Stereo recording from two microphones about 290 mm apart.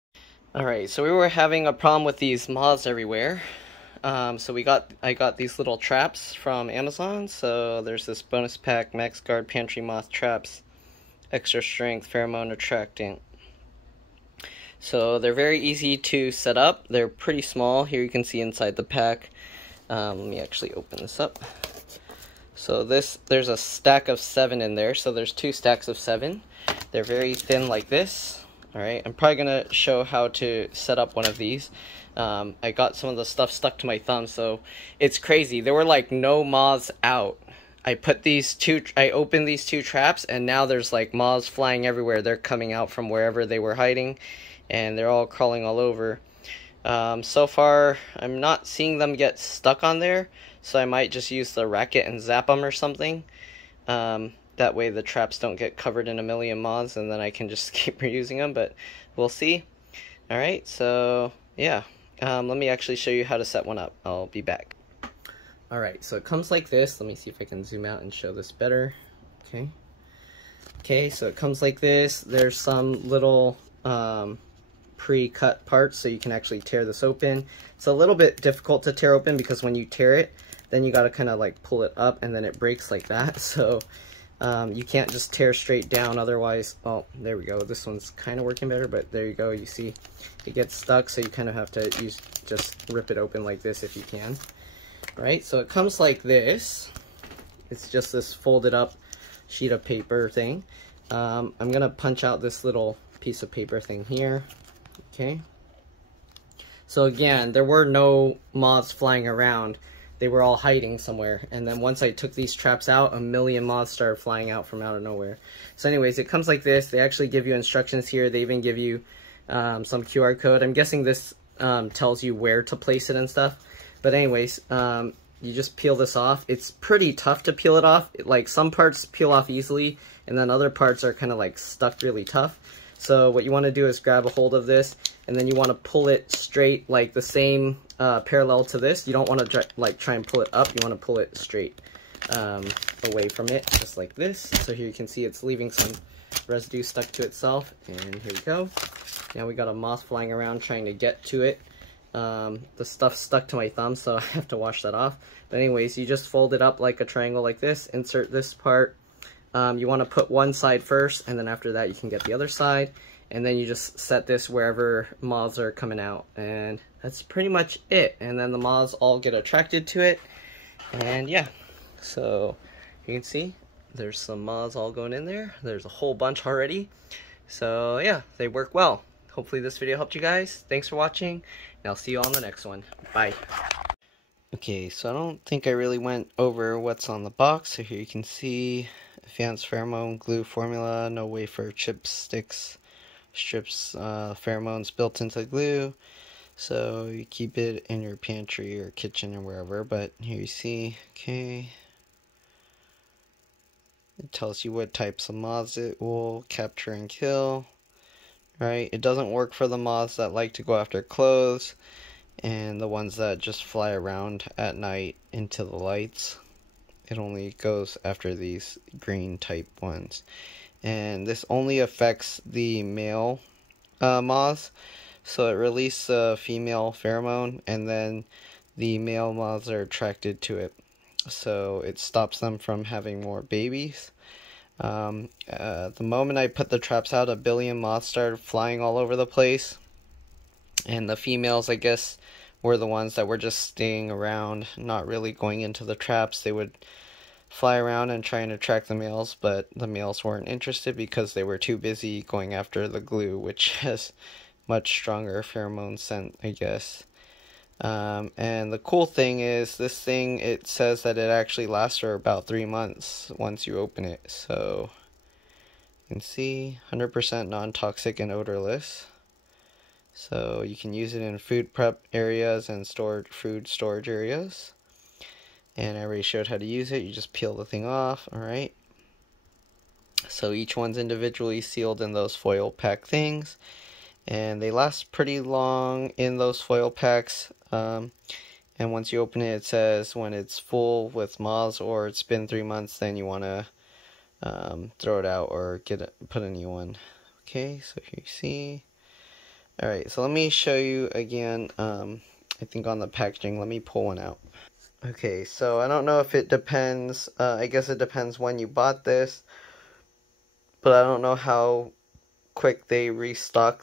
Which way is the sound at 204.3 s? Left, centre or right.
Centre.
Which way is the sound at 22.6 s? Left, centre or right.
Centre.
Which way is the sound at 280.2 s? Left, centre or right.
Centre.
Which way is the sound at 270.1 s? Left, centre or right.
Centre.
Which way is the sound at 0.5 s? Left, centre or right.
Centre.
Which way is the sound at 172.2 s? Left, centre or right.
Centre.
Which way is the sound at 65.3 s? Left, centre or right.
Centre.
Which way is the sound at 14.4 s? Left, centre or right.
Centre.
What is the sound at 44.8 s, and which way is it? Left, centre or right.
Speech, centre.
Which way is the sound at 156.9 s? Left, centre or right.
Centre.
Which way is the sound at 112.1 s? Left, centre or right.
Centre.